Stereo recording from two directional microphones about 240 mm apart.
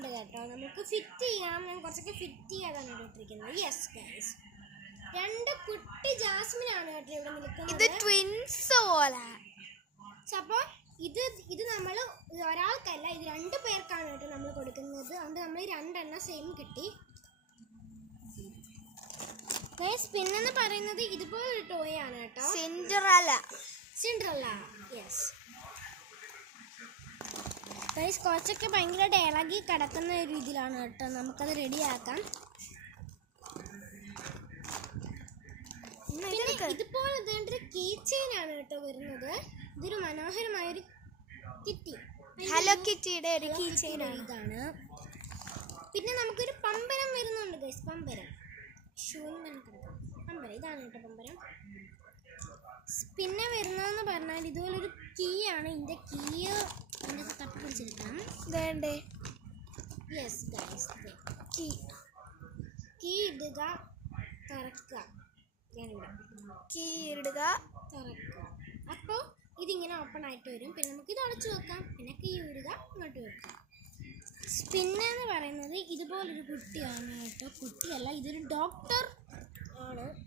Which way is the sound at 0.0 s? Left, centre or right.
Centre.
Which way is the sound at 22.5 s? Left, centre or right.
Centre.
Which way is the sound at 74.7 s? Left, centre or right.
Right.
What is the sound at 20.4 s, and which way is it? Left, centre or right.
Speech, right.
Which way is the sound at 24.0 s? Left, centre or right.
Right.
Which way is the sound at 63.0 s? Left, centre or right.
Right.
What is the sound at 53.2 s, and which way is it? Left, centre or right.
A child's voice, right.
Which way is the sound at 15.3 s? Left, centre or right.
Right.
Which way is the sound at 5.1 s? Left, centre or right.
Right.